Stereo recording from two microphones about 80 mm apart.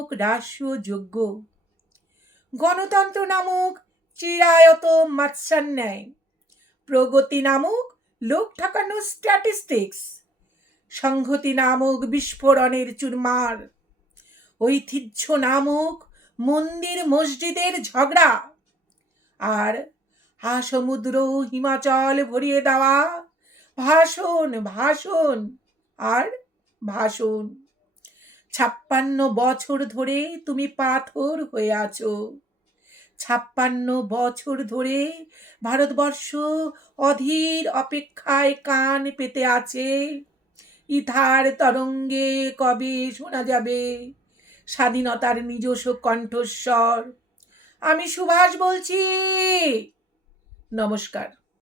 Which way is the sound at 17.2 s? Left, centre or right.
Right.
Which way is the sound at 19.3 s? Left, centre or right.
Right.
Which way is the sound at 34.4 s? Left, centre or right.
Right.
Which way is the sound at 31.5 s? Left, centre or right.
Right.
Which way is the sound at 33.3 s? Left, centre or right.
Right.